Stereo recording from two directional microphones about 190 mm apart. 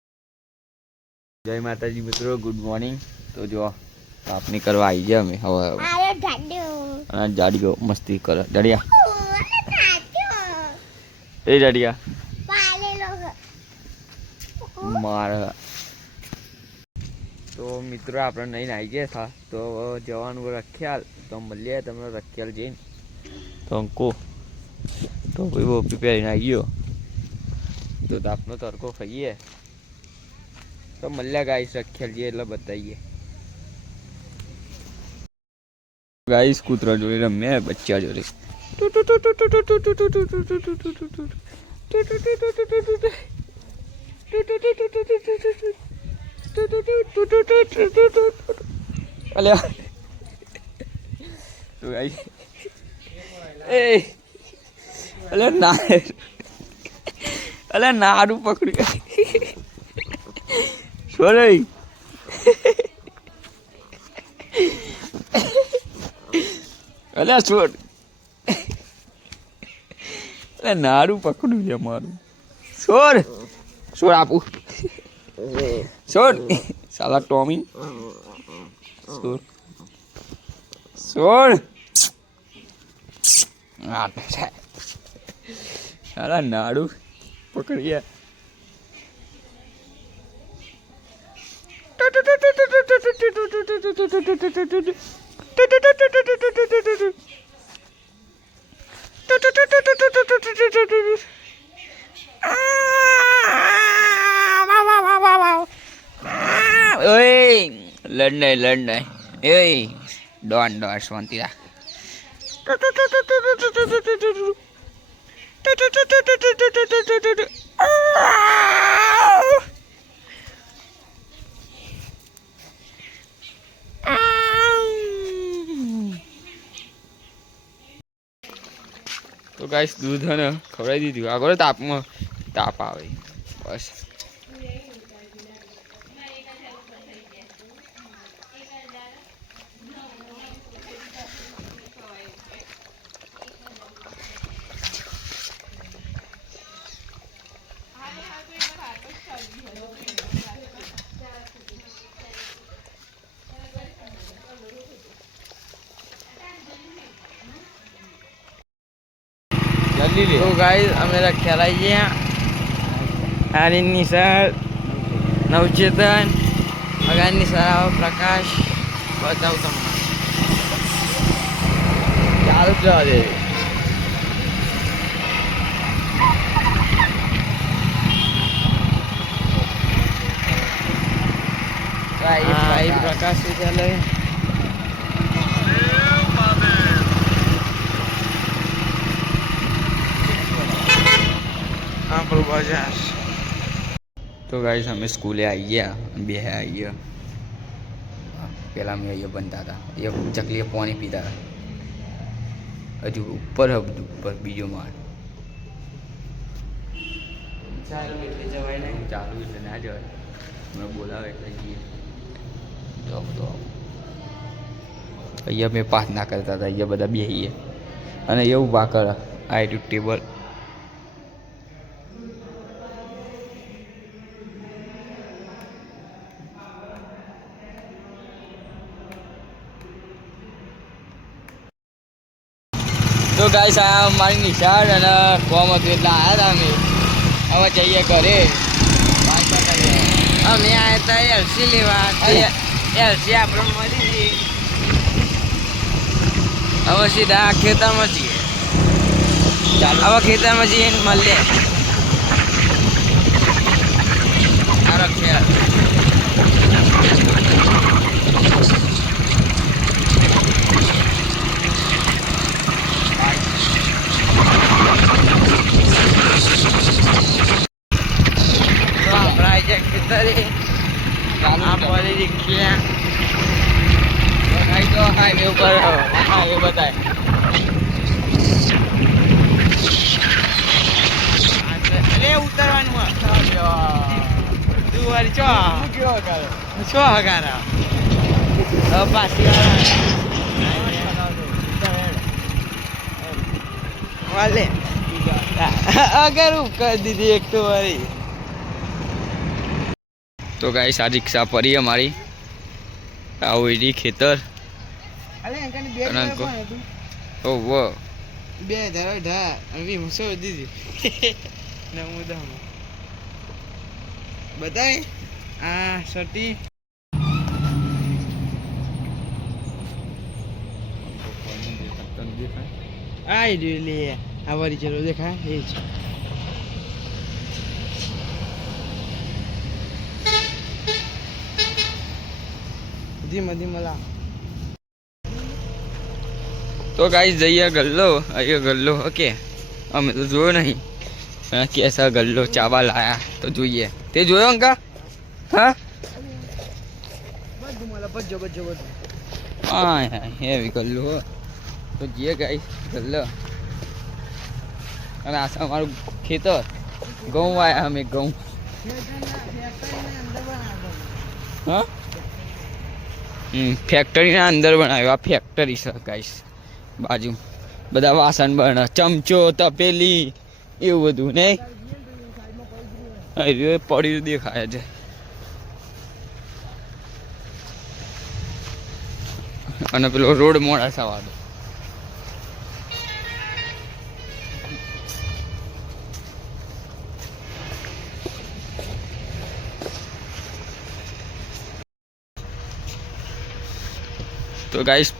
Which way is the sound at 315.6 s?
65° right (ahead or behind).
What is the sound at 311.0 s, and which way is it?
Speech, 40° right (ahead or behind).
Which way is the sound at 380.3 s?
Centre (ahead or behind).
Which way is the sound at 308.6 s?
55° right (ahead or behind).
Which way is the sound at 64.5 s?
10° right (ahead or behind).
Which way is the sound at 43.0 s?
5° left (ahead or behind).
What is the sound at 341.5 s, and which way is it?
Speech, 30° left (ahead or behind).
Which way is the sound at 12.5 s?
20° right (ahead or behind).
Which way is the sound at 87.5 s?
10° right (ahead or behind).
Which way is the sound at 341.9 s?
10° left (ahead or behind).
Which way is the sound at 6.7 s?
25° right (ahead or behind).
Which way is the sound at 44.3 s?
40° left (ahead or behind).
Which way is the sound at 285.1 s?
5° left (ahead or behind).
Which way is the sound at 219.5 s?
5° right (ahead or behind).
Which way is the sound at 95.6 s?
5° left (ahead or behind).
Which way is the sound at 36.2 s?
20° right (ahead or behind).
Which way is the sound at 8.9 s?
60° right (ahead or behind).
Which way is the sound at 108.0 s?
Centre (ahead or behind).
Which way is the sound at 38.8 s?
20° right (ahead or behind).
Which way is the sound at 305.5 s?
15° right (ahead or behind).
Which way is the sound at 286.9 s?
5° left (ahead or behind).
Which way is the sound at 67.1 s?
25° right (ahead or behind).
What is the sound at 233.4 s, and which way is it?
Speech, 30° right (ahead or behind).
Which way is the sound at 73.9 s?
10° right (ahead or behind).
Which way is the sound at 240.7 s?
5° left (ahead or behind).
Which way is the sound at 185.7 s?
25° left (ahead or behind).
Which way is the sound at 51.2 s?
15° left (ahead or behind).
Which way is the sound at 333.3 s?
25° left (ahead or behind).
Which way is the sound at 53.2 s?
Centre (ahead or behind).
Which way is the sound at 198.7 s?
15° left (ahead or behind).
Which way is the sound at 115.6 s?
Centre (ahead or behind).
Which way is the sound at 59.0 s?
50° left (ahead or behind).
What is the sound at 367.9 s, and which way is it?
Speech, 30° right (ahead or behind).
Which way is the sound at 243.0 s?
5° left (ahead or behind).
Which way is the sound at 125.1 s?
5° left (ahead or behind).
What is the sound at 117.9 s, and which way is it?
Dog, 5° left (ahead or behind).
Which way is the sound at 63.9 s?
5° left (ahead or behind).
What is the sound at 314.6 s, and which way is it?
Speech, 45° right (ahead or behind).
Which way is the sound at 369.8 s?
20° right (ahead or behind).